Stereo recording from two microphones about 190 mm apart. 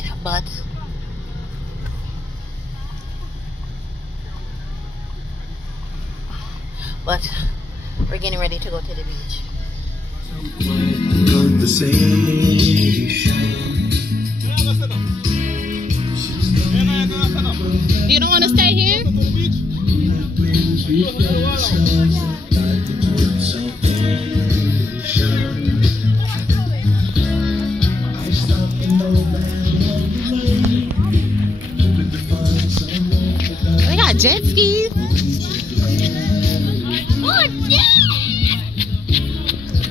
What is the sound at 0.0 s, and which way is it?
Vehicle, 10° right (ahead or behind).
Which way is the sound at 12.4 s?
30° right (ahead or behind).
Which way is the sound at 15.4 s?
40° right (ahead or behind).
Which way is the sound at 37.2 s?
15° left (ahead or behind).